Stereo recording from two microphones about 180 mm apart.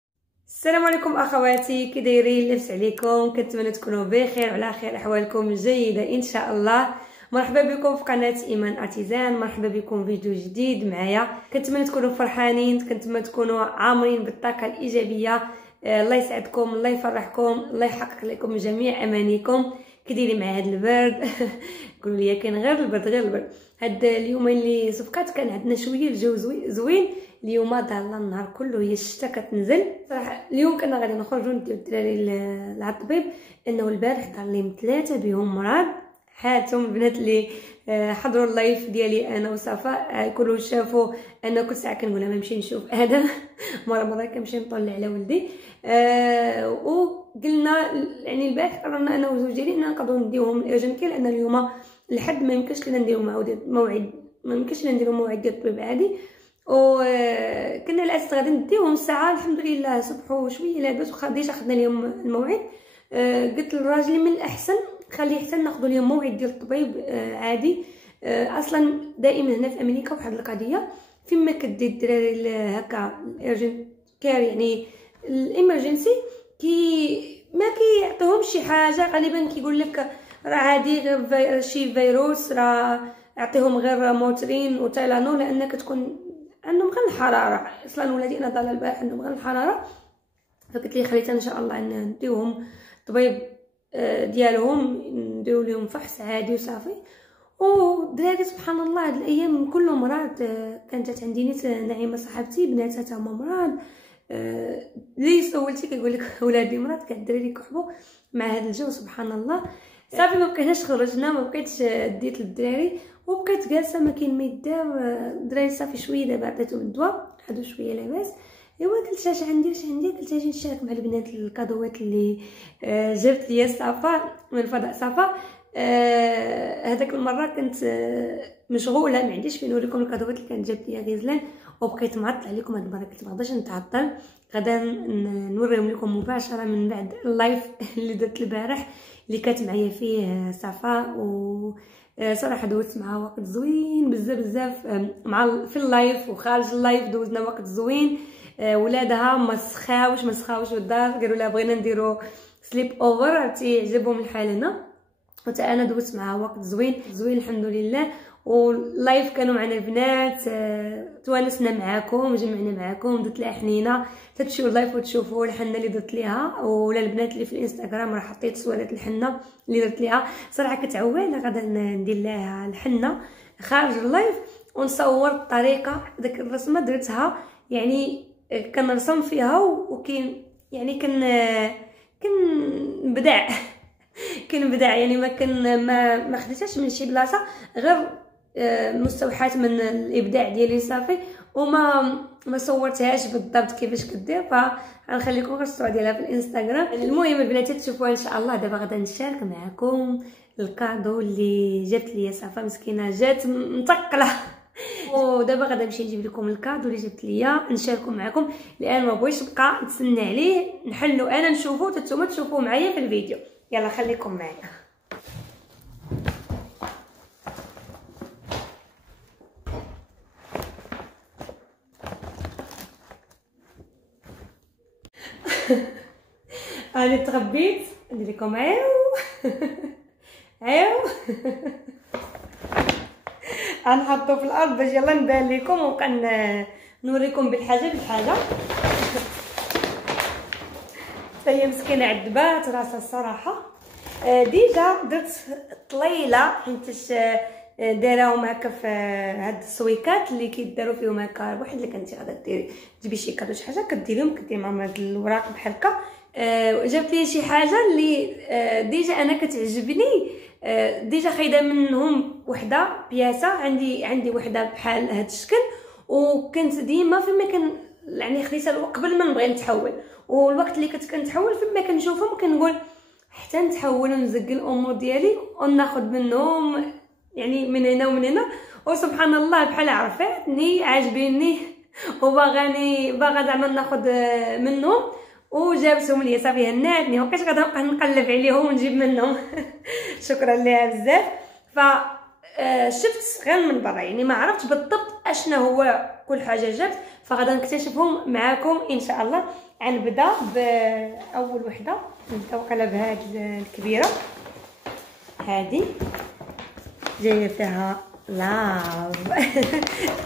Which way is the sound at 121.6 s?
10° left (ahead or behind).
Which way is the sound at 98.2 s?
5° left (ahead or behind).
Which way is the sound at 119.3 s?
5° left (ahead or behind).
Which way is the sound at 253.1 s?
Centre (ahead or behind).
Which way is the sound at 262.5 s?
Centre (ahead or behind).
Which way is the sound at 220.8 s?
15° right (ahead or behind).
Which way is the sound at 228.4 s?
Centre (ahead or behind).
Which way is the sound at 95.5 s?
10° left (ahead or behind).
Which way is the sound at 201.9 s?
5° left (ahead or behind).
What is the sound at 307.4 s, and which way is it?
A woman's voice, centre (ahead or behind).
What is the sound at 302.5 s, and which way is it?
A woman's voice, 5° right (ahead or behind).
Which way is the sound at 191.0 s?
5° left (ahead or behind).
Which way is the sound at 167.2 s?
5° left (ahead or behind).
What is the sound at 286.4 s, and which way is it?
A woman's voice, 5° left (ahead or behind).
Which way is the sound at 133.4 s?
5° left (ahead or behind).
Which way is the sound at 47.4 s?
10° left (ahead or behind).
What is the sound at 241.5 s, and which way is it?
A woman's voice, 10° right (ahead or behind).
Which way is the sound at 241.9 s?
Centre (ahead or behind).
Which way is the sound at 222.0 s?
Centre (ahead or behind).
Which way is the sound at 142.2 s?
5° left (ahead or behind).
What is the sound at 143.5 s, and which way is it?
A woman's voice, 10° left (ahead or behind).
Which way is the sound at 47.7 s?
10° left (ahead or behind).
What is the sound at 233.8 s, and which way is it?
Speech, 5° left (ahead or behind).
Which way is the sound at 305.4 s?
5° left (ahead or behind).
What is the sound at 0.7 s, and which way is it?
A woman's voice, centre (ahead or behind).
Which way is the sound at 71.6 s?
5° left (ahead or behind).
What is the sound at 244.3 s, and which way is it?
A woman's voice, centre (ahead or behind).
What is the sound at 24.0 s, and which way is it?
A woman's voice, 10° left (ahead or behind).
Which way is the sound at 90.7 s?
10° left (ahead or behind).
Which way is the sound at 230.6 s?
Centre (ahead or behind).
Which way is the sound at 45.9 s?
5° left (ahead or behind).